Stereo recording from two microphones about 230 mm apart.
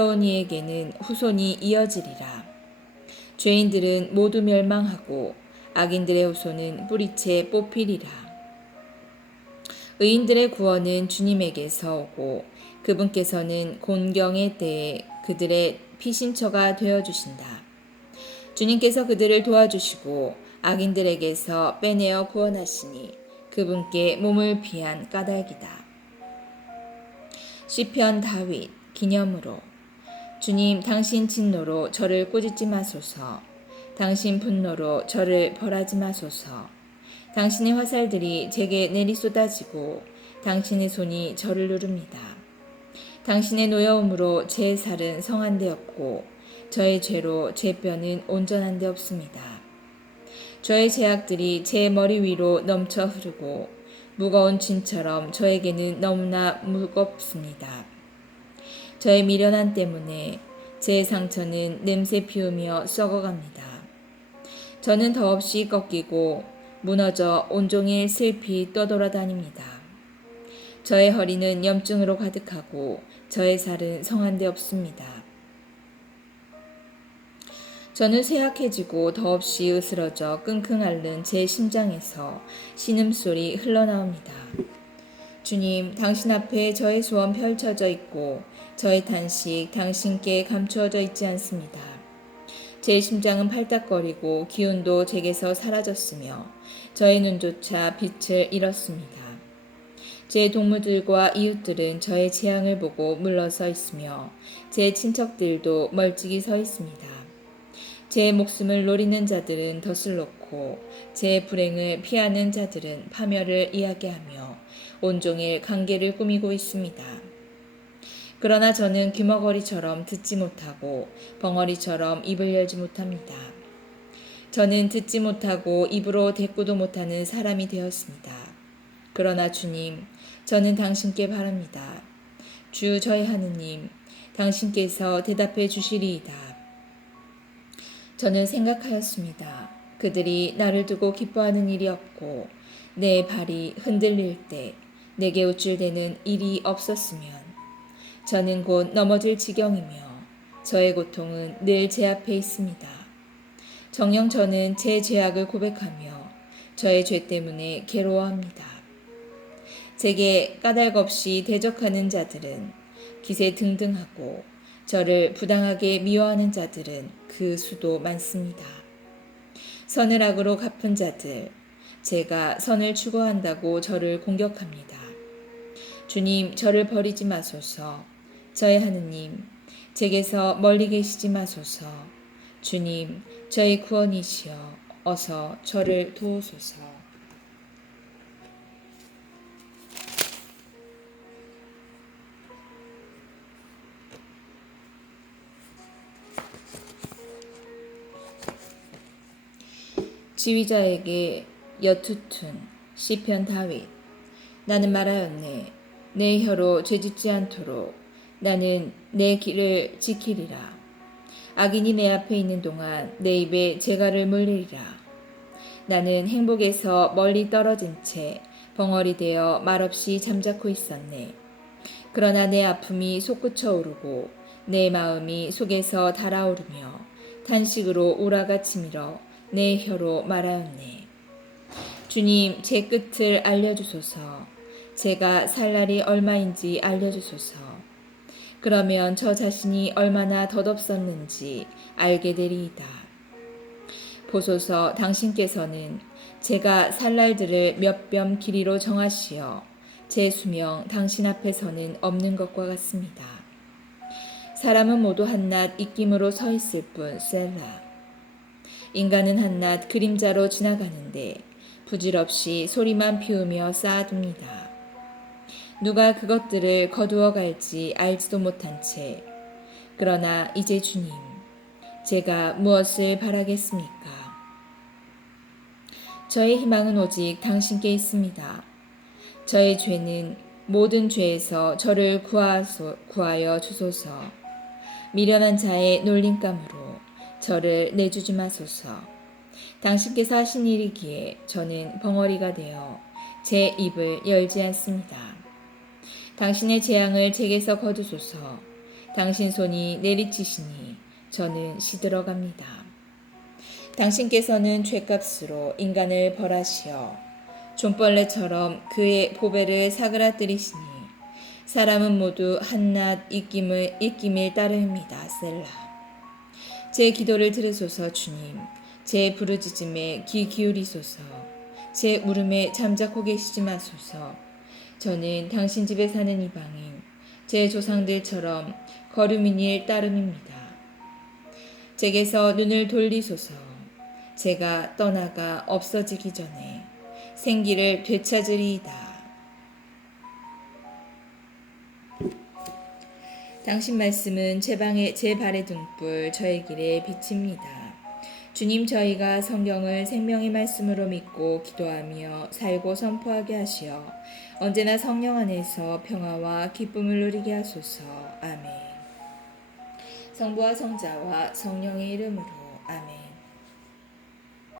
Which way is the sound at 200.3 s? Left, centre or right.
Left.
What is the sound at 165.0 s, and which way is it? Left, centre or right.
Speech, left.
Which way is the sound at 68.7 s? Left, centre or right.
Left.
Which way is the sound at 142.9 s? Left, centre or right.
Left.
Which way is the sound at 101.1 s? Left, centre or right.
Left.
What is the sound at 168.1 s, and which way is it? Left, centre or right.
Speech, left.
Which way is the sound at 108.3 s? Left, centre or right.
Left.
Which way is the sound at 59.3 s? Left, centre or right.
Left.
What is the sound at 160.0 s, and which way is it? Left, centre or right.
Speech, left.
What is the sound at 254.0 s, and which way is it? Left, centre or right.
Music, left.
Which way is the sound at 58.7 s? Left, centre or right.
Left.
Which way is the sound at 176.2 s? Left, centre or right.
Left.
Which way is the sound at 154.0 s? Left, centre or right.
Left.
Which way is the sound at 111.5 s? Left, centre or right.
Left.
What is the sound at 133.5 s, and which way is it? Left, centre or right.
Speech, left.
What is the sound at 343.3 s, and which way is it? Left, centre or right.
Music, left.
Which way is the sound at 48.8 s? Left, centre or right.
Left.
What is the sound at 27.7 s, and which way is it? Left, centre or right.
A woman's voice, left.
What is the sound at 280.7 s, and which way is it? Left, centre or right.
Speech, left.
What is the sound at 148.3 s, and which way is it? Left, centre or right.
Speech, left.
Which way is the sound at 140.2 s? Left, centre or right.
Left.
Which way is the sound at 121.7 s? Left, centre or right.
Left.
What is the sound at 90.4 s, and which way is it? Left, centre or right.
Speech, left.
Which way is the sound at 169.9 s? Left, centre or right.
Left.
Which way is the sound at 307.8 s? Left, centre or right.
Left.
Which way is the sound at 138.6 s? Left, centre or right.
Left.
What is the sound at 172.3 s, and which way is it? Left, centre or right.
Speech, left.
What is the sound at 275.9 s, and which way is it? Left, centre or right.
Speech, left.